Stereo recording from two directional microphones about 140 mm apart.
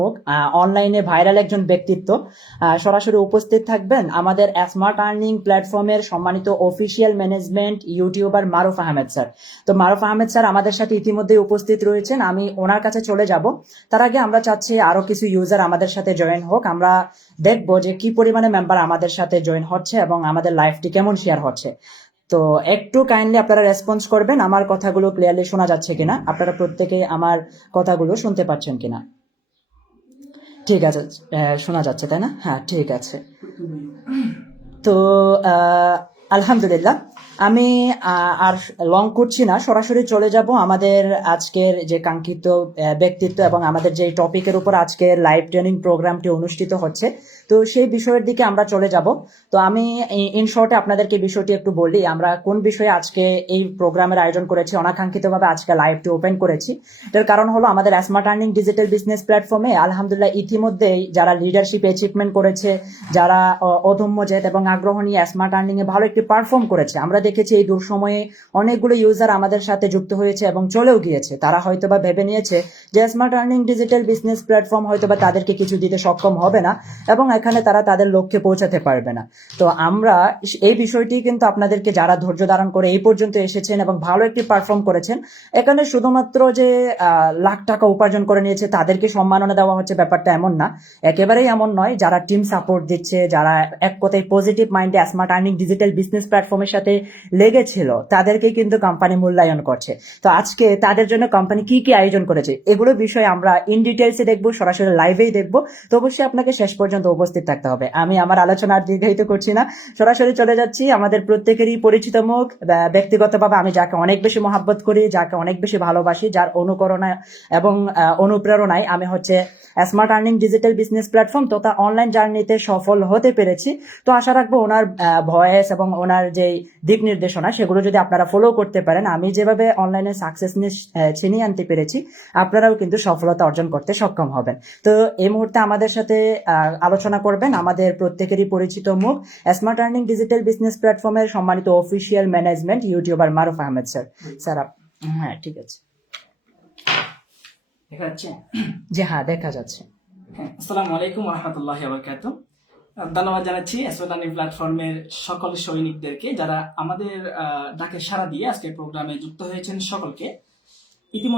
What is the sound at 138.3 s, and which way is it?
Speech, 20° right (ahead or behind).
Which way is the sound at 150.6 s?
40° left (ahead or behind).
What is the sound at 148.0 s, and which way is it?
Speech, 45° left (ahead or behind).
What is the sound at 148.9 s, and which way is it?
Speech, 25° right (ahead or behind).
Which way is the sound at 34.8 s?
25° right (ahead or behind).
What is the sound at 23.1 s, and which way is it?
Speech, 30° right (ahead or behind).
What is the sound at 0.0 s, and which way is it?
Speech, 30° right (ahead or behind).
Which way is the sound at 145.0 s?
Centre (ahead or behind).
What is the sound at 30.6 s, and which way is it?
Speech, 30° right (ahead or behind).